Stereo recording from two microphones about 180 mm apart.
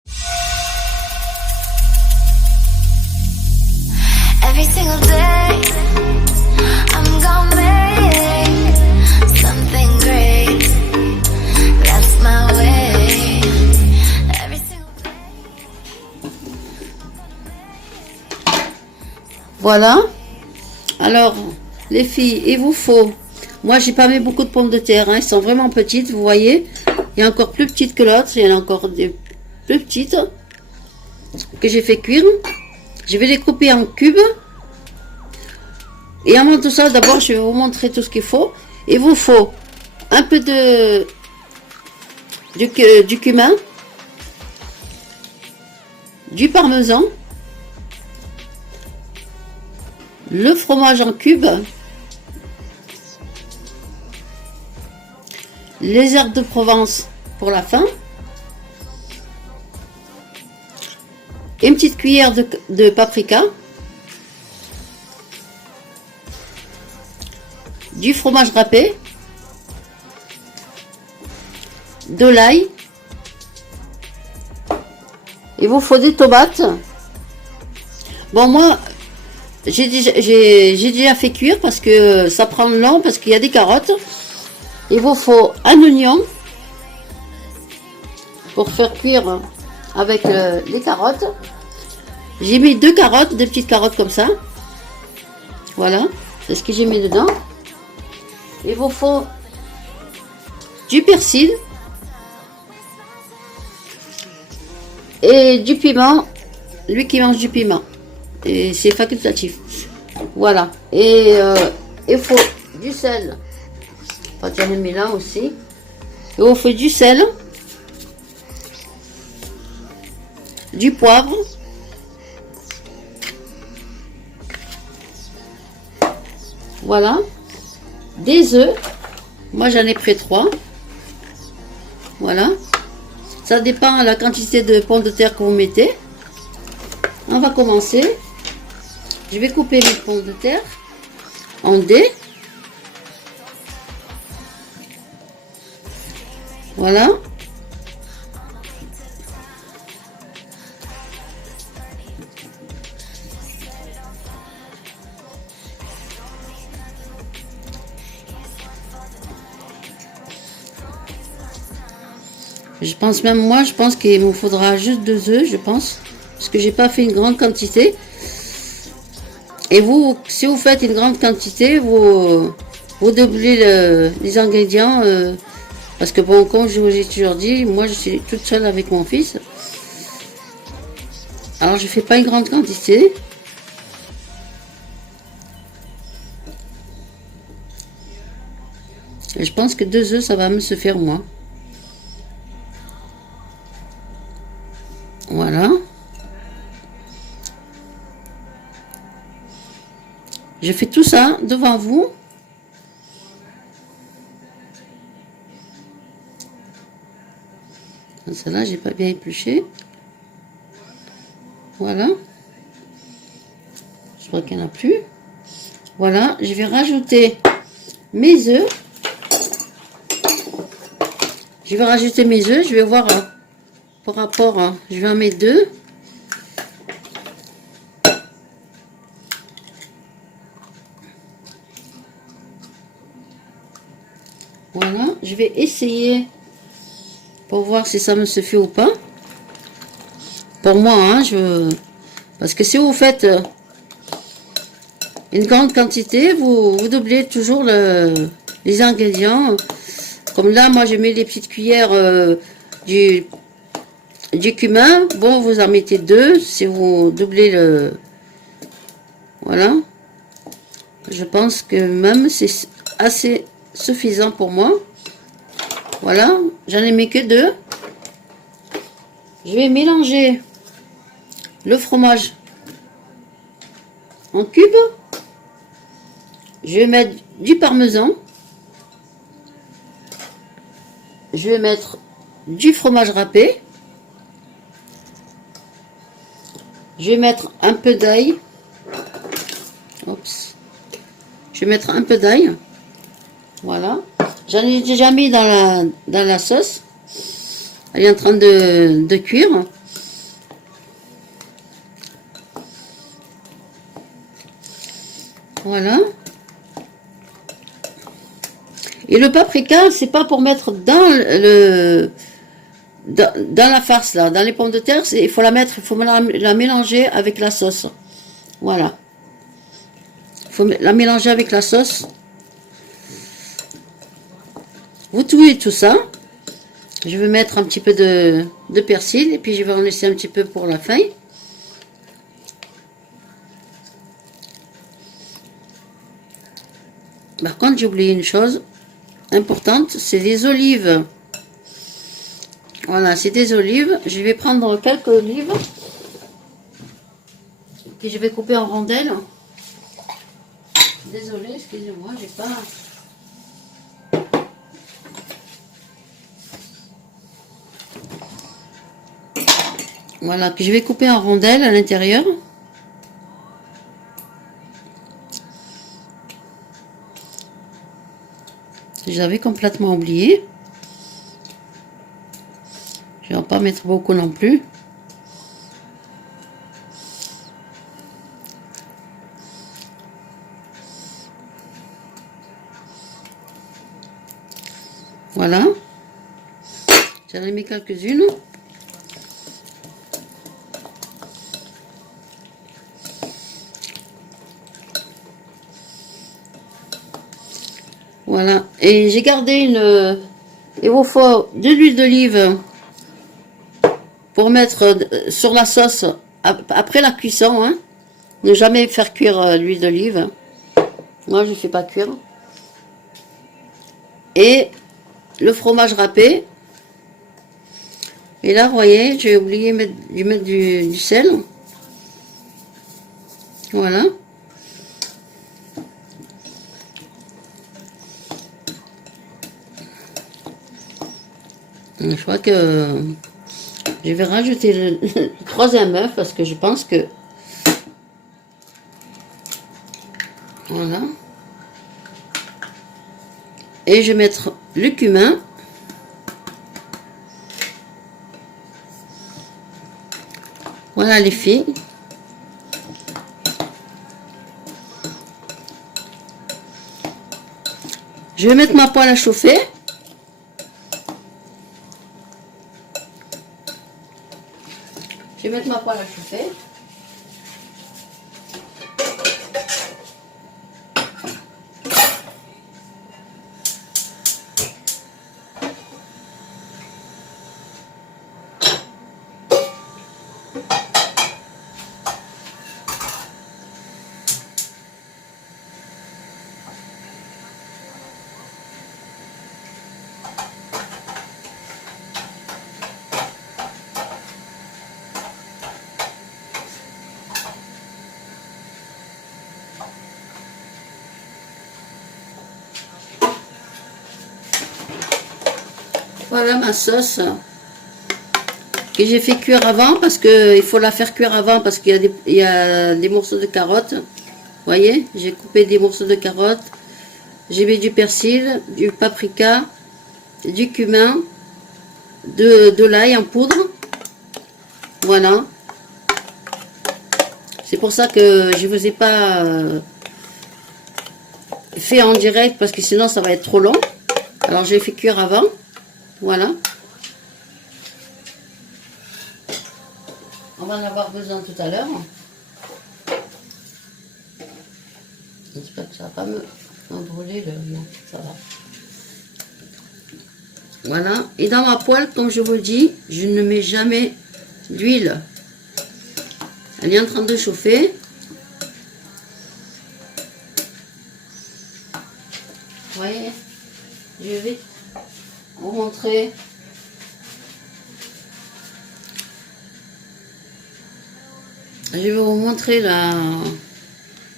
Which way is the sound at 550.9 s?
70° right (ahead or behind).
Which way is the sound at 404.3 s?
55° right (ahead or behind).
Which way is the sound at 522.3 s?
55° right (ahead or behind).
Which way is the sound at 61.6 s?
45° right (ahead or behind).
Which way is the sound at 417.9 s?
60° right (ahead or behind).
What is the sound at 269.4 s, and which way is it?
Speech, 30° right (ahead or behind).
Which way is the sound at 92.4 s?
45° right (ahead or behind).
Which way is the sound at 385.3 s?
60° right (ahead or behind).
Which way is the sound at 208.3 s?
60° right (ahead or behind).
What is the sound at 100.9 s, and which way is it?
Speech, 40° right (ahead or behind).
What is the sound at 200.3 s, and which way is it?
Speech, 60° right (ahead or behind).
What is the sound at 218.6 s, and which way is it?
Dishes, 30° right (ahead or behind).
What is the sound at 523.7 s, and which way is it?
Tick-tock, 5° left (ahead or behind).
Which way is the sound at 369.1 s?
55° right (ahead or behind).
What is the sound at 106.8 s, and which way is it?
Speech, 45° right (ahead or behind).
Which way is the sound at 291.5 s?
65° right (ahead or behind).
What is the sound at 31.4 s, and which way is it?
Speech, 60° right (ahead or behind).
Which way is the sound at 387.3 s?
60° right (ahead or behind).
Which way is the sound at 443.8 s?
60° right (ahead or behind).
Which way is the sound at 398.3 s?
60° right (ahead or behind).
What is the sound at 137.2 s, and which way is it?
Speech, 55° right (ahead or behind).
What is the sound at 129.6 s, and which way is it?
Speech, 50° right (ahead or behind).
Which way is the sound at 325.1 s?
60° right (ahead or behind).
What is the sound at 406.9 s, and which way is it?
Speech, 50° right (ahead or behind).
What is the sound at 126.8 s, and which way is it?
Speech, 30° right (ahead or behind).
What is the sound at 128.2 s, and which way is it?
Speech, 30° right (ahead or behind).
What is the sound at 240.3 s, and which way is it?
Speech, 65° right (ahead or behind).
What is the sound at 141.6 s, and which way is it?
Speech, 55° right (ahead or behind).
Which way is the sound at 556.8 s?
70° right (ahead or behind).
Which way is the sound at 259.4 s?
65° right (ahead or behind).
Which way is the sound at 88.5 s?
30° right (ahead or behind).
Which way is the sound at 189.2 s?
60° right (ahead or behind).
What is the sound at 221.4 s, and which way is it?
Speech, 60° right (ahead or behind).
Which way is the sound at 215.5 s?
50° right (ahead or behind).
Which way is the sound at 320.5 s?
55° right (ahead or behind).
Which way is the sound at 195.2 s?
60° right (ahead or behind).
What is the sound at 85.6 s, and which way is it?
Speech, 40° right (ahead or behind).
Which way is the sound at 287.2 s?
40° right (ahead or behind).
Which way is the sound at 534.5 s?
50° right (ahead or behind).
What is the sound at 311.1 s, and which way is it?
Speech, 55° right (ahead or behind).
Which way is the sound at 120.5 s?
50° right (ahead or behind).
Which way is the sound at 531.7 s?
50° right (ahead or behind).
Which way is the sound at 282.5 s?
50° right (ahead or behind).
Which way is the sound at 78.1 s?
40° right (ahead or behind).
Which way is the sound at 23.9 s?
55° right (ahead or behind).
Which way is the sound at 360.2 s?
60° right (ahead or behind).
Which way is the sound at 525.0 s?
50° right (ahead or behind).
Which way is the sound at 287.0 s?
30° right (ahead or behind).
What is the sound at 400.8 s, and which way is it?
Speech, 15° right (ahead or behind).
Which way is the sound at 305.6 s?
55° right (ahead or behind).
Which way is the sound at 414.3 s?
45° right (ahead or behind).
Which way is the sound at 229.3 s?
10° right (ahead or behind).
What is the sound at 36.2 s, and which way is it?
Speech, 55° right (ahead or behind).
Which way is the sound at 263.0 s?
65° right (ahead or behind).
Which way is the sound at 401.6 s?
45° right (ahead or behind).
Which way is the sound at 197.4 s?
60° right (ahead or behind).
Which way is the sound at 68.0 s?
40° right (ahead or behind).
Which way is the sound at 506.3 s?
65° right (ahead or behind).